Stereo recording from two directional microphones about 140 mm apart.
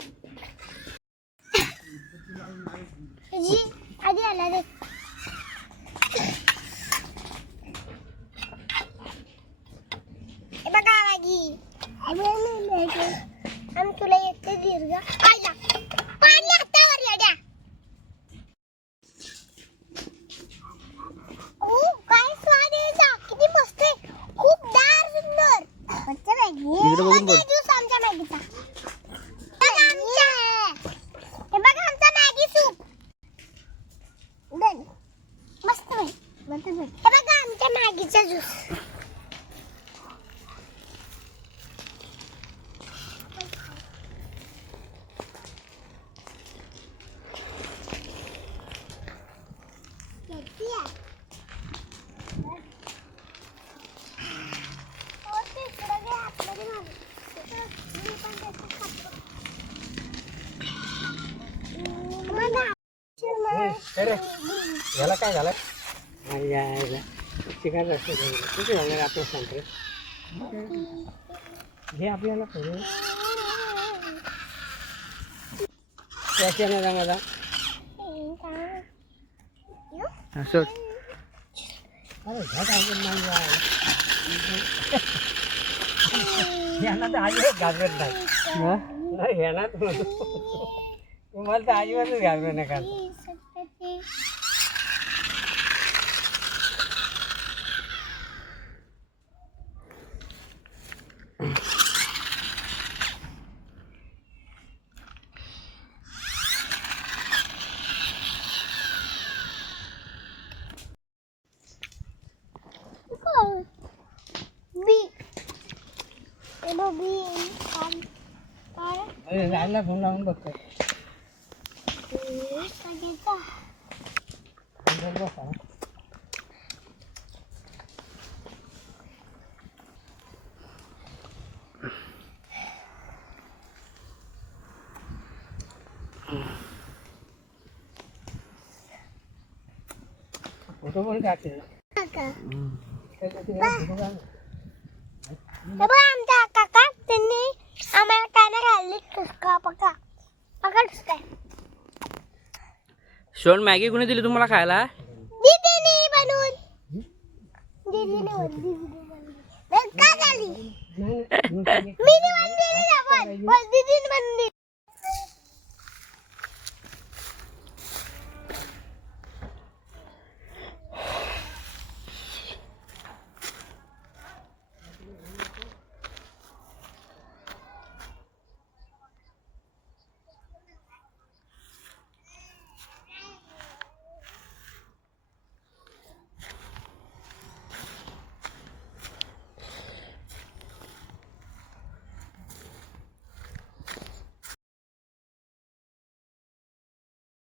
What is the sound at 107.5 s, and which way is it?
Vehicle, 50° left (ahead or behind).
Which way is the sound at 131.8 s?
25° right (ahead or behind).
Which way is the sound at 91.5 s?
45° left (ahead or behind).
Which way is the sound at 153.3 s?
Centre (ahead or behind).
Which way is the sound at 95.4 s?
Centre (ahead or behind).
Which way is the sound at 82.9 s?
Centre (ahead or behind).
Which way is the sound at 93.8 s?
35° left (ahead or behind).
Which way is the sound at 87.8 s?
20° left (ahead or behind).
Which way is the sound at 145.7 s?
10° left (ahead or behind).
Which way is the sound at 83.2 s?
20° right (ahead or behind).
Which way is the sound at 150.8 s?
5° left (ahead or behind).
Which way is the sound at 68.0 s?
20° left (ahead or behind).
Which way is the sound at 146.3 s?
Centre (ahead or behind).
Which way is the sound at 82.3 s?
20° left (ahead or behind).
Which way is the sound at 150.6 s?
10° right (ahead or behind).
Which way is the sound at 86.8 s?
10° left (ahead or behind).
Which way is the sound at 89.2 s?
40° left (ahead or behind).